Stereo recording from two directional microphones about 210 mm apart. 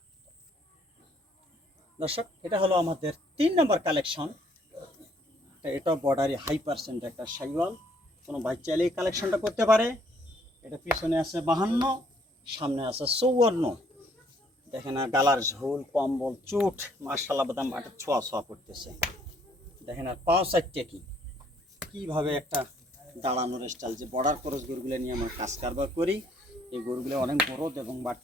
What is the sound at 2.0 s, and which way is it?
Speech, 25° right (ahead or behind).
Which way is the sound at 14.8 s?
20° right (ahead or behind).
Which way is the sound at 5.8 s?
20° right (ahead or behind).